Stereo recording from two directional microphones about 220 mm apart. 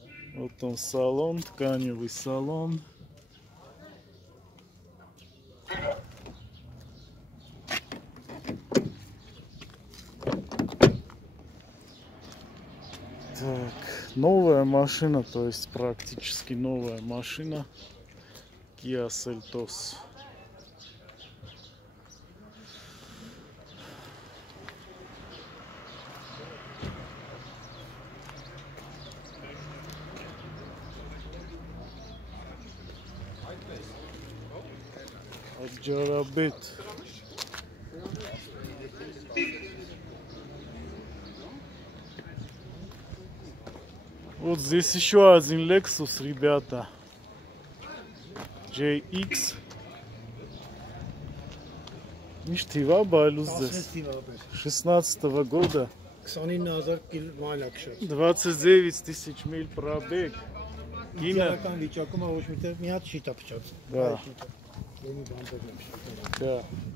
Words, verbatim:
Вот он салон, тканевый салон. Так, новая машина, то есть практически новая машина. Kia Seltos. Джарабет. Вот здесь еще один Lexus, ребята. джей икс. Ничтива балюздес. шестнадцатого года. двадцать девять тысяч миль пробег. Да. Да.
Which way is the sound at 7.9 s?
35° left (ahead or behind).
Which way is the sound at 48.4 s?
5° right (ahead or behind).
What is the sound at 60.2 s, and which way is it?
Music, 50° left (ahead or behind).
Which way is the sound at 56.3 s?
50° right (ahead or behind).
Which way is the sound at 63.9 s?
5° left (ahead or behind).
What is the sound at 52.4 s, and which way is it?
Speech, 10° right (ahead or behind).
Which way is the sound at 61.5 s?
30° right (ahead or behind).